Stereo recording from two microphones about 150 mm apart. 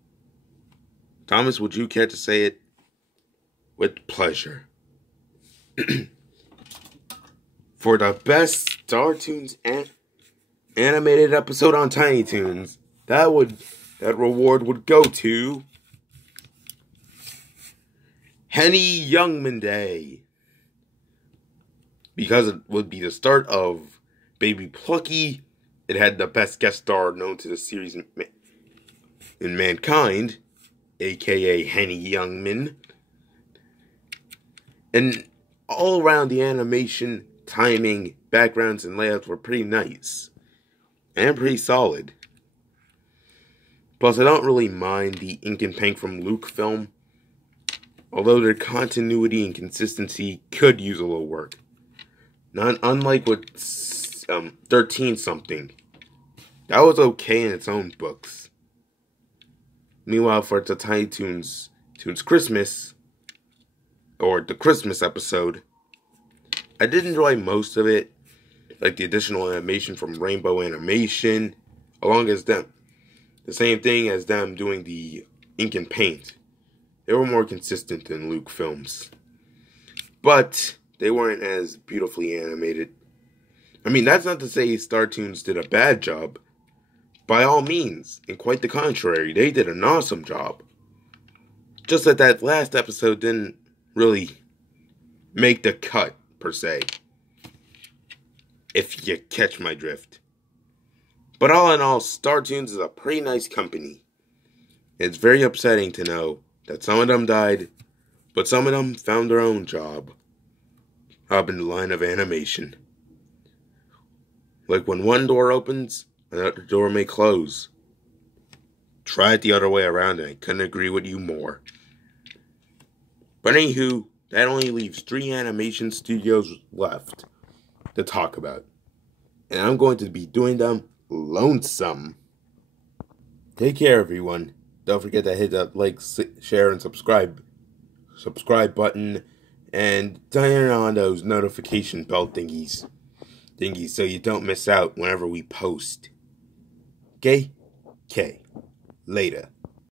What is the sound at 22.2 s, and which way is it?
Speech, 10° right (ahead or behind).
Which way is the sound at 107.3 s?
5° right (ahead or behind).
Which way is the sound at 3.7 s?
Centre (ahead or behind).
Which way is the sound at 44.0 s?
15° right (ahead or behind).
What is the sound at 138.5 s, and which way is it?
Speech, 90° right.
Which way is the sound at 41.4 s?
5° right (ahead or behind).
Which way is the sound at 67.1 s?
5° right (ahead or behind).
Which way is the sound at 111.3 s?
10° right (ahead or behind).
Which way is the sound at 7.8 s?
10° right (ahead or behind).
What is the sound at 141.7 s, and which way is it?
Speech, centre (ahead or behind).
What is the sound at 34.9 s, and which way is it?
Speech, 10° right (ahead or behind).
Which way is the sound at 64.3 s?
5° right (ahead or behind).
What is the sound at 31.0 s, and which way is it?
Speech, 5° right (ahead or behind).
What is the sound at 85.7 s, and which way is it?
Speech, 10° right (ahead or behind).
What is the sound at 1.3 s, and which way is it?
Speech, 5° right (ahead or behind).